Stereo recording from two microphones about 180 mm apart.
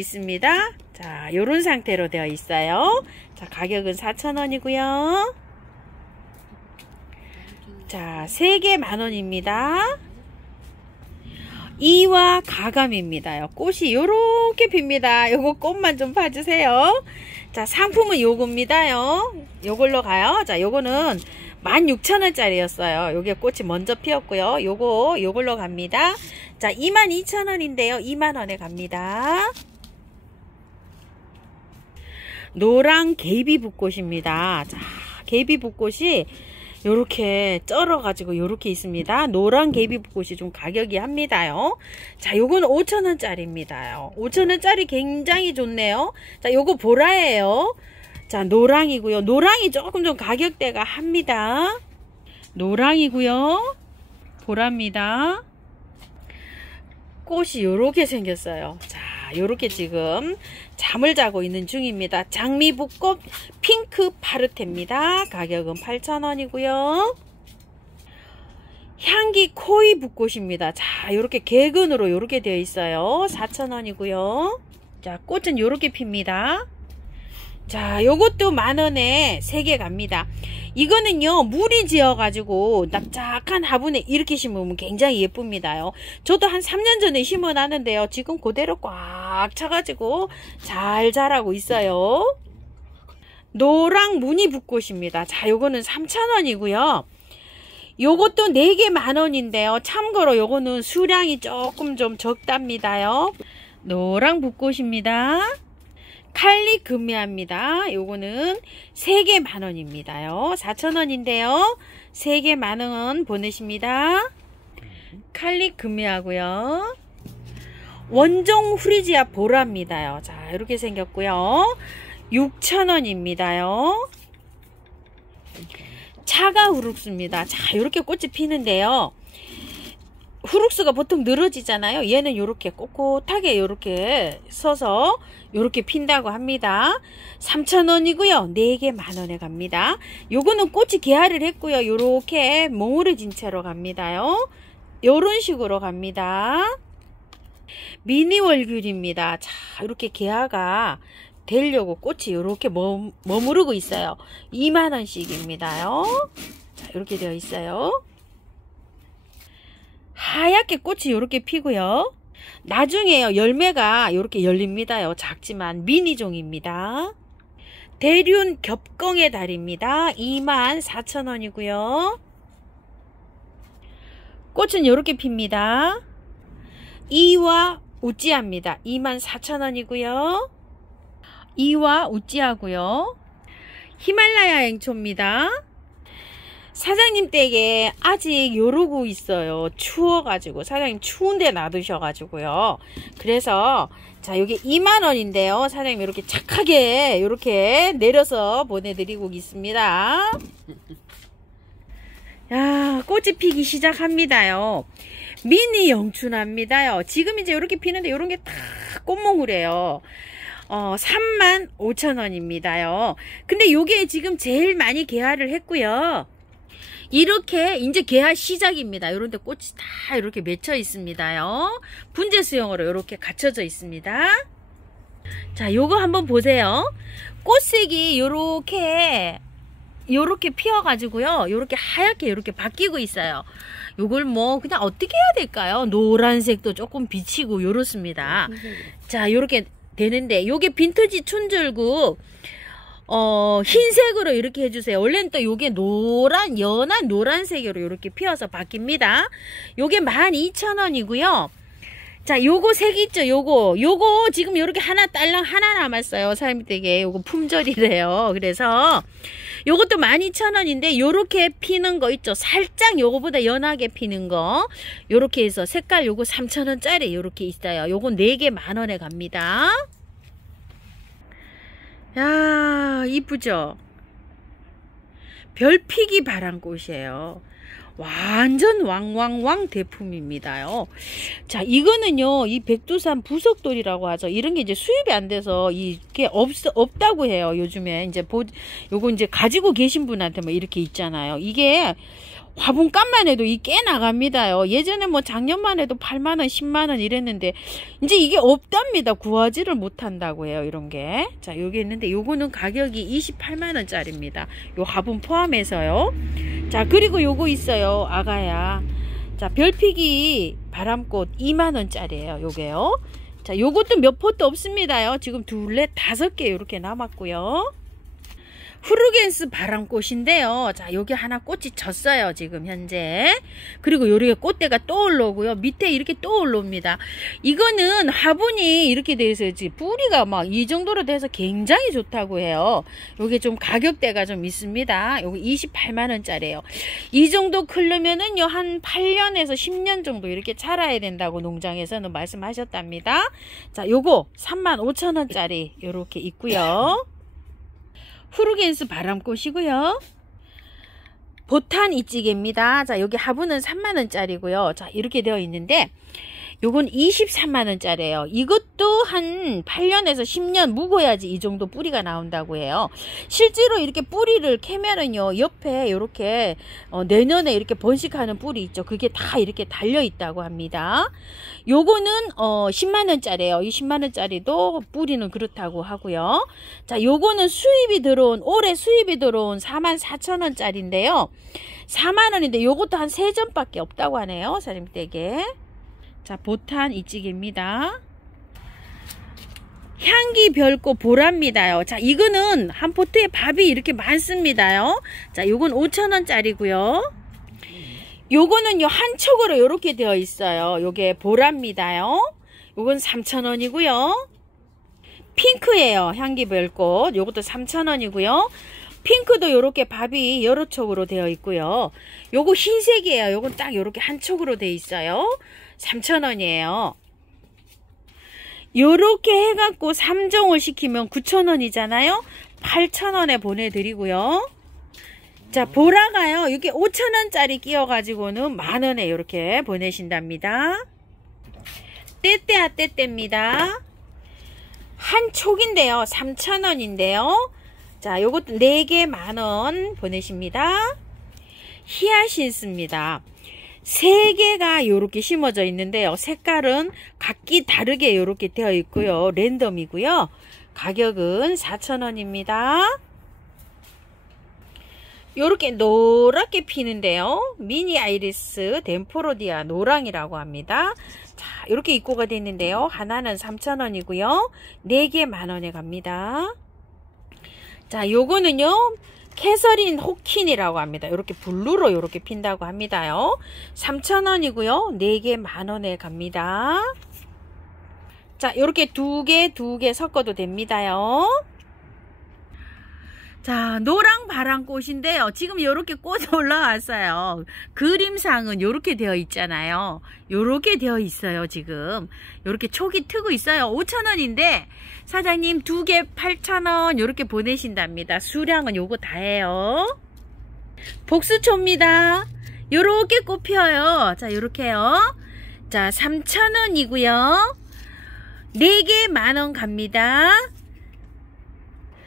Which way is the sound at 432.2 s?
5° right (ahead or behind).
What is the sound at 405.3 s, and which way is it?
A woman's voice, 5° right (ahead or behind).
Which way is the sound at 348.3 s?
Centre (ahead or behind).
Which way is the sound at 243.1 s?
5° right (ahead or behind).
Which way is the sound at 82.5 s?
20° left (ahead or behind).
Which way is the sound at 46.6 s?
Centre (ahead or behind).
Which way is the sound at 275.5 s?
Centre (ahead or behind).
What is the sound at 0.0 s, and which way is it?
Speech, 10° right (ahead or behind).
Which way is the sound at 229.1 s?
5° left (ahead or behind).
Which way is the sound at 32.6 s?
5° right (ahead or behind).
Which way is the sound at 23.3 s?
5° right (ahead or behind).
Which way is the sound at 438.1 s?
10° right (ahead or behind).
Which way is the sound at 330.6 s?
20° left (ahead or behind).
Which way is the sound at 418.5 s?
10° right (ahead or behind).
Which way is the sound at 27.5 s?
Centre (ahead or behind).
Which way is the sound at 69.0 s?
5° right (ahead or behind).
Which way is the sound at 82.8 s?
5° right (ahead or behind).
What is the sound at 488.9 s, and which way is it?
Speech, 5° right (ahead or behind).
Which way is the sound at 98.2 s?
Centre (ahead or behind).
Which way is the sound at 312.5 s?
20° left (ahead or behind).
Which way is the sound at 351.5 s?
5° right (ahead or behind).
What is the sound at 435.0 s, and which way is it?
A woman's voice, 10° right (ahead or behind).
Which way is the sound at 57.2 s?
5° right (ahead or behind).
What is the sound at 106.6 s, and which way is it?
Speech, centre (ahead or behind).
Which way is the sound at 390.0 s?
10° right (ahead or behind).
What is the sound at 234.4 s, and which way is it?
Speech, 20° left (ahead or behind).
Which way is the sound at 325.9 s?
Centre (ahead or behind).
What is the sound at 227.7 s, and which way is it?
Speech, 20° left (ahead or behind).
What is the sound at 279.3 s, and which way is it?
A woman's voice, 5° right (ahead or behind).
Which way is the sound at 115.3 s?
Centre (ahead or behind).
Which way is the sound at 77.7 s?
Centre (ahead or behind).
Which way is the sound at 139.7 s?
5° right (ahead or behind).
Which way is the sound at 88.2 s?
20° left (ahead or behind).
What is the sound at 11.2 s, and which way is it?
Speech, 10° right (ahead or behind).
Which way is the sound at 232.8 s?
Centre (ahead or behind).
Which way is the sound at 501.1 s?
10° right (ahead or behind).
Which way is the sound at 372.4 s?
5° right (ahead or behind).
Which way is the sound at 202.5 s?
10° right (ahead or behind).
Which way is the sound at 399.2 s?
5° right (ahead or behind).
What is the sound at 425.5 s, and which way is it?
A woman's voice, 10° right (ahead or behind).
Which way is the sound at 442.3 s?
5° right (ahead or behind).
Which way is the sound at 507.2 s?
15° left (ahead or behind).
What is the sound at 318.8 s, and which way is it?
Speech, 5° right (ahead or behind).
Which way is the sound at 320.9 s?
20° left (ahead or behind).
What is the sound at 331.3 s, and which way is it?
A woman's voice, 5° right (ahead or behind).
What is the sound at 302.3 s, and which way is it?
Speech, 20° left (ahead or behind).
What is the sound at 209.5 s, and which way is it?
Speech, 10° right (ahead or behind).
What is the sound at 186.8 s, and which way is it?
Speech, 5° right (ahead or behind).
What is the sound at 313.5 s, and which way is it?
Speech, 5° right (ahead or behind).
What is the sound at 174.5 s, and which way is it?
A woman's voice, 5° right (ahead or behind).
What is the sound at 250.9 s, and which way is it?
A woman's voice, 10° right (ahead or behind).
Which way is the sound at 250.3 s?
15° left (ahead or behind).